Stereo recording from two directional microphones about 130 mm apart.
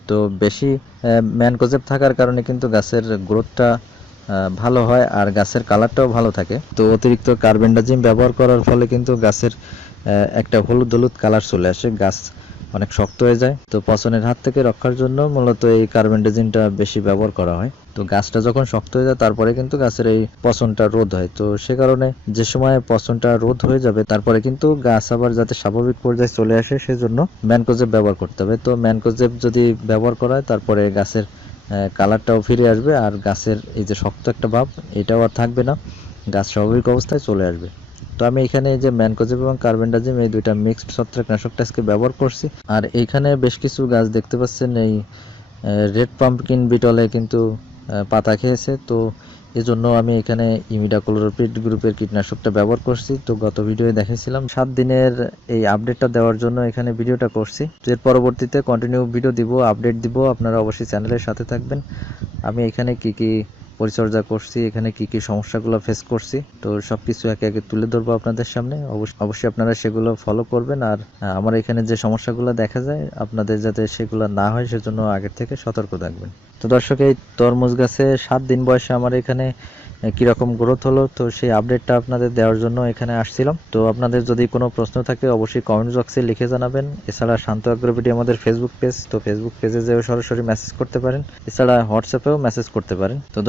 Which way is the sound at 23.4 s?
45° left (ahead or behind).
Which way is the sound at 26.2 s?
20° left (ahead or behind).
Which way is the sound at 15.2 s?
70° left (ahead or behind).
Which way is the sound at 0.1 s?
35° left (ahead or behind).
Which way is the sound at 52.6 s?
50° left (ahead or behind).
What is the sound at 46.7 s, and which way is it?
Speech, 35° left (ahead or behind).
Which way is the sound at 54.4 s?
20° left (ahead or behind).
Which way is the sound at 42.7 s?
30° left (ahead or behind).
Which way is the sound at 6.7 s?
60° left (ahead or behind).